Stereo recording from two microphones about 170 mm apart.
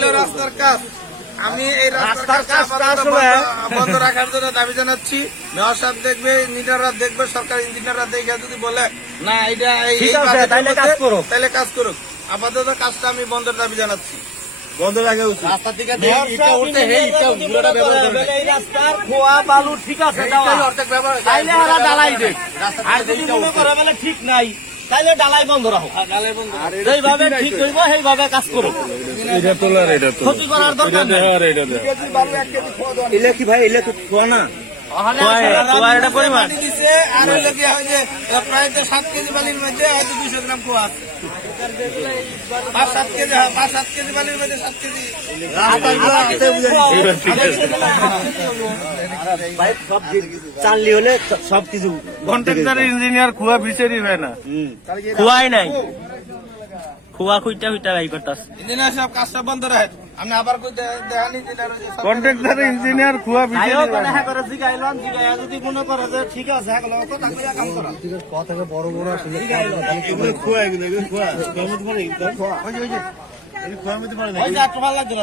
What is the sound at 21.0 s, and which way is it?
Speech, 10° left (ahead or behind).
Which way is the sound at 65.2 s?
35° right (ahead or behind).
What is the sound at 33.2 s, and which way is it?
A man's voice, 75° right (ahead or behind).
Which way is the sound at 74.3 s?
30° right (ahead or behind).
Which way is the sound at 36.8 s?
50° right (ahead or behind).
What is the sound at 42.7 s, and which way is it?
Speech, 55° right (ahead or behind).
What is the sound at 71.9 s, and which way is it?
Speech, 50° right (ahead or behind).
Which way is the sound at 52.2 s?
Centre (ahead or behind).